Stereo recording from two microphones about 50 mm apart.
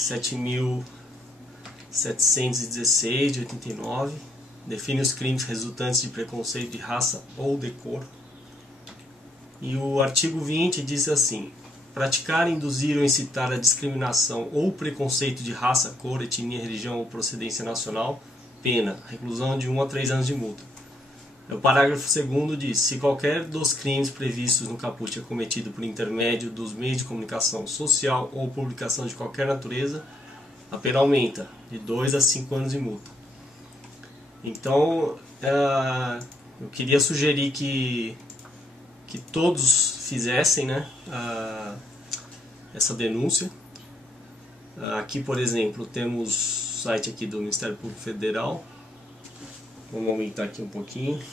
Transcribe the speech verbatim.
sete mil setecentos e dezesseis de oitenta e nove. Define os crimes resultantes de preconceito de raça ou de cor. E o artigo vinte diz assim: praticar, induzir ou incitar a discriminação ou preconceito de raça, cor, etnia, religião ou procedência nacional, pena, reclusão de um a três anos de multa. O parágrafo segundo diz: se qualquer dos crimes previstos no caput é cometido por intermédio dos meios de comunicação social ou publicação de qualquer natureza, a pena aumenta de dois a cinco anos de multa. Então, uh, eu queria sugerir que, que todos fizessem, né, uh, essa denúncia. Uh, aqui, por exemplo, temos o site aqui do Ministério Público Federal. Vamos aumentar aqui um pouquinho.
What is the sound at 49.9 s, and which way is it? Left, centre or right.
Speech, centre.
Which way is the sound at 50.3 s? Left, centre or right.
Centre.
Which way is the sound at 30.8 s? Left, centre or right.
Centre.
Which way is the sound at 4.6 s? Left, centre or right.
Centre.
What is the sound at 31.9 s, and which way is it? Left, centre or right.
Speech, centre.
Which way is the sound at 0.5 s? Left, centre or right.
Centre.